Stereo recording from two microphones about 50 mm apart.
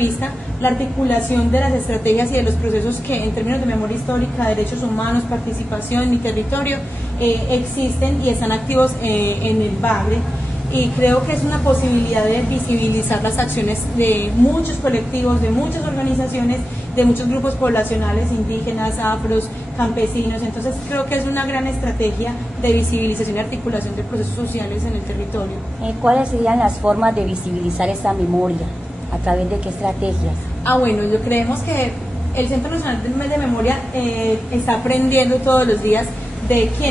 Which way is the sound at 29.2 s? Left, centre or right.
Right.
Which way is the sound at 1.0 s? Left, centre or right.
Left.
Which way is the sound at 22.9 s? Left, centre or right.
Left.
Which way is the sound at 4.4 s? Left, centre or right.
Left.